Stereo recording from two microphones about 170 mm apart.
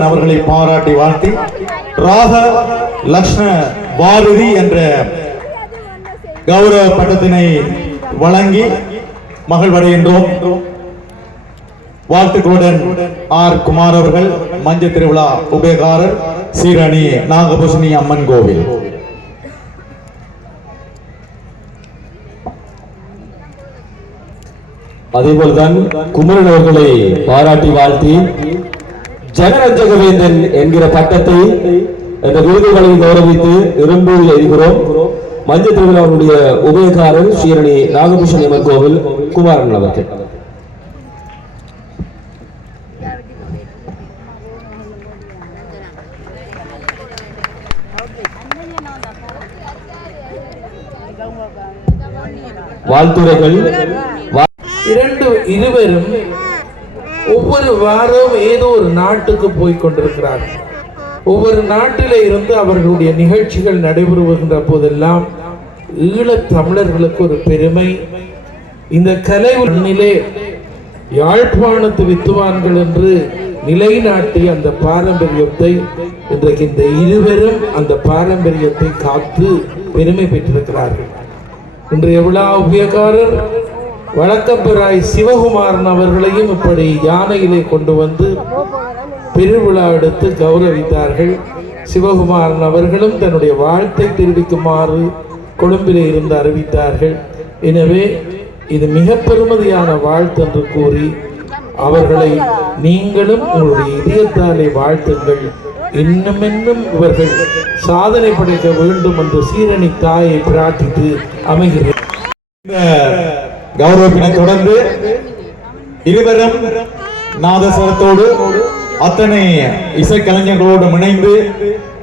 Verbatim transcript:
அவர்களை பாராட்டி வாழ்த்தி ராக லக்ஷ்மண பாரதி என்ற கௌரவ பட்டத்தினை வழங்கி மகிழ்வடைகின்றோம். வாழ்த்துக்களுடன் ஆர் குமார் அவர்கள் மஞ்சள் திருவிழா உபயகாரர் சீரணி நாகபூஷணி அம்மன் கோவில். அதேபோல்தான் குமரன் அவர்களை பாராட்டி வாழ்த்தி ஜனரஞ்சகவேந்தன் என்கிற பட்டத்தை இந்த விருதுகளை கௌரவித்து இரும்பூர் எழுகிறோம். மஞ்சள் திருவிழாவுடைய உபயகாரர் ஸ்ரீரணி நாகபூஷணி அம்மன் கோவில் குமாரன் அவர்கள். வாழ்த்துரைகள் இரண்டு இருவரும் ஒவ்வொரு வாரம் ஏதோ ஒரு நாட்டுக்கு போய் கொண்டிருக்கிறார்கள். ஒவ்வொரு நாட்டில இருந்து அவர்களுடைய நிகழ்ச்சிகள் நடைபெறுகின்ற போதெல்லாம் ஈழத் தமிழர்களுக்கு ஒரு பெருமை. இந்த கலை மண்ணிலே யாழ்ப்பாணத்து வித்துவான்கள் என்று நிலைநாட்டிய அந்த பாரம்பரியத்தை இன்றைக்கு இந்த இருவரும் அந்த பாரம்பரியத்தை காத்து பெருமை பெற்றிருக்கிறார்கள். இன்றைய விழா உபயகாரர் வழக்கப்பெறாய் சிவகுமாரன் அவர்களையும் இப்படி யானையிலே கொண்டு வந்து பெருவிழா எடுத்து கௌரவித்தார்கள். சிவகுமாரன் அவர்களும் தன்னுடைய வாழ்த்தை தெரிவிக்குமாறு கொழும்பிலே இருந்து அறிவித்தார்கள். எனவே இது மிக பெருமதியான வாழ்த்து என்று கூறி அவர்களை நீங்களும் உங்களுடைய இதயத்தாலே வாழ்த்துங்கள். இன்னும் இன்னும் இவர்கள் சாதனை படைக்க வேண்டும் என்று சீரணி தாயை பிரார்த்தித்து அமைகிறது. கௌரவத்தினை தொடர்ந்து இருவரும் நாதஸ்வரத்தோடு அத்தனை இசைக்கலைஞர்களோடு இணைந்து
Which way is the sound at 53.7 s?
50° left (ahead or behind).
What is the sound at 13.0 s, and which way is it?
A man's voice, 30° left (ahead or behind).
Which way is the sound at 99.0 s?
25° left (ahead or behind).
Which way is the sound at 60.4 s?
45° right (ahead or behind).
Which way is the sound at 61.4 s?
30° left (ahead or behind).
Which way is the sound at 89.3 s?
30° left (ahead or behind).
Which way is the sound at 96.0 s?
25° left (ahead or behind).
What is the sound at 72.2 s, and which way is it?
A man's voice, 35° left (ahead or behind).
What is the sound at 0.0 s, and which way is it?
A man's voice, 30° left (ahead or behind).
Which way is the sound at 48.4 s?
25° left (ahead or behind).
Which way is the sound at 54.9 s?
30° left (ahead or behind).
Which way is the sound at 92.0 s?
30° left (ahead or behind).